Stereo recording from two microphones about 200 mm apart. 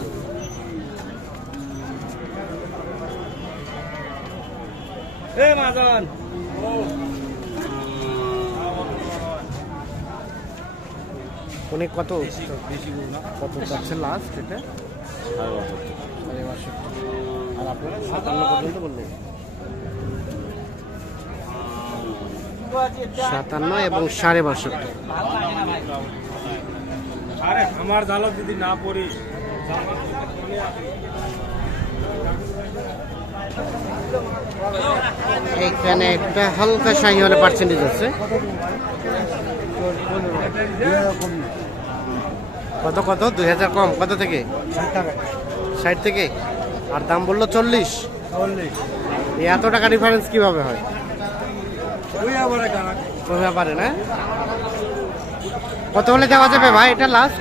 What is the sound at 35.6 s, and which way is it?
Speech, 5° left (ahead or behind).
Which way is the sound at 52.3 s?
10° right (ahead or behind).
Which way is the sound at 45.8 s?
Centre (ahead or behind).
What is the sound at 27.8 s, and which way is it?
A man's voice, 50° right (ahead or behind).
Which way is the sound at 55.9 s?
Centre (ahead or behind).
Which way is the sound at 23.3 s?
Centre (ahead or behind).